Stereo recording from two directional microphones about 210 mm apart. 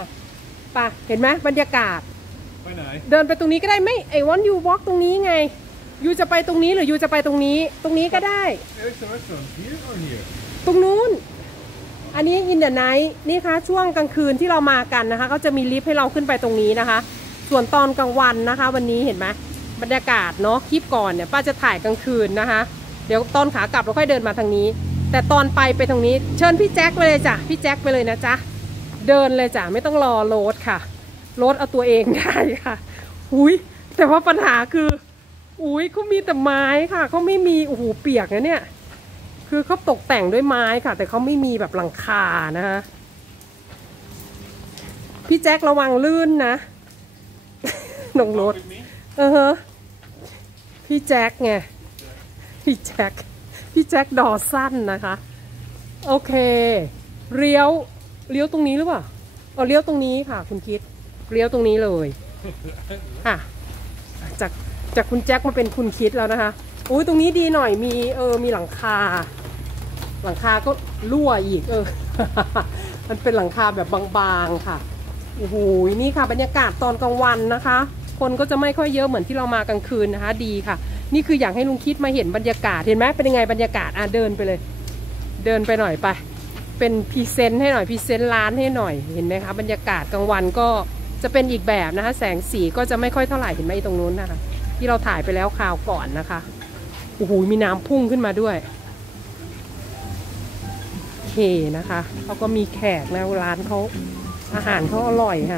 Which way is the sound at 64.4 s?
10° left (ahead or behind).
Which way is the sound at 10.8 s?
10° left (ahead or behind).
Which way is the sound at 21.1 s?
Centre (ahead or behind).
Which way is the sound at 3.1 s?
10° left (ahead or behind).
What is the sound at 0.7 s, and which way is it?
A woman's voice, 10° left (ahead or behind).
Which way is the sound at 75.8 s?
15° left (ahead or behind).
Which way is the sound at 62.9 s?
30° left (ahead or behind).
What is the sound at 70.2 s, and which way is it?
Speech, 15° left (ahead or behind).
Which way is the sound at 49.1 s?
15° right (ahead or behind).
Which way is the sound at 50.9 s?
15° right (ahead or behind).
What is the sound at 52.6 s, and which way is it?
A woman's voice, 15° right (ahead or behind).